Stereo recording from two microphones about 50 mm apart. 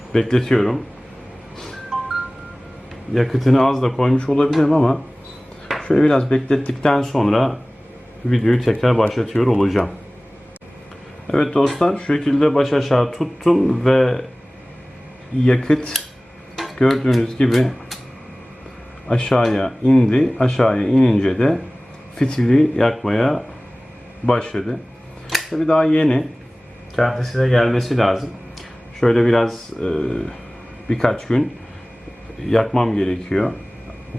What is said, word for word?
Bekletiyorum. Yakıtını az da koymuş olabilirim ama şöyle biraz beklettikten sonra videoyu tekrar başlatıyor olacağım. Evet dostlar, şu şekilde baş aşağı tuttum ve yakıt gördüğünüz gibi aşağıya indi. Aşağıya inince de fitili yakmaya başladı. Tabii daha yeni, kertesine gelmesi lazım. Şöyle biraz e, birkaç gün yakmam gerekiyor.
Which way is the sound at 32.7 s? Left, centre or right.
Centre.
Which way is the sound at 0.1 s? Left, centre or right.
Centre.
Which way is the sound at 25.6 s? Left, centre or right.
Centre.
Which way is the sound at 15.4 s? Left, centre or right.
Centre.